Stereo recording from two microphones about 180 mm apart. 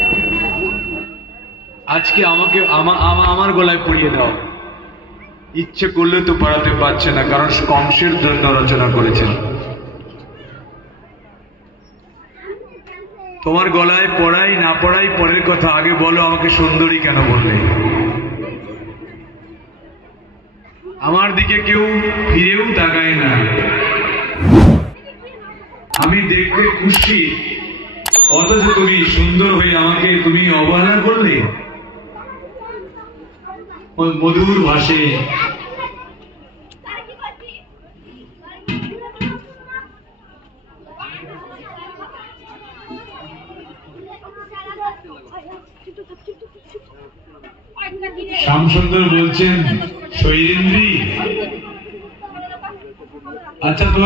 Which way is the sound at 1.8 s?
30° left (ahead or behind).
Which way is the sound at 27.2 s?
25° left (ahead or behind).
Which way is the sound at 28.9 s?
20° left (ahead or behind).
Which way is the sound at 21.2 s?
15° left (ahead or behind).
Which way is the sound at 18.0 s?
15° left (ahead or behind).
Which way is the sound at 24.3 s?
Centre (ahead or behind).